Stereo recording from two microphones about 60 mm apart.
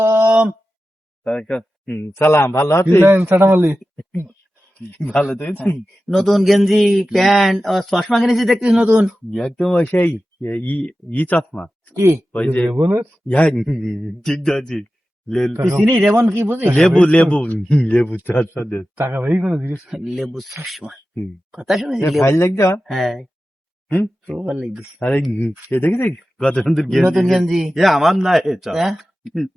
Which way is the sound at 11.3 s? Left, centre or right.
Centre.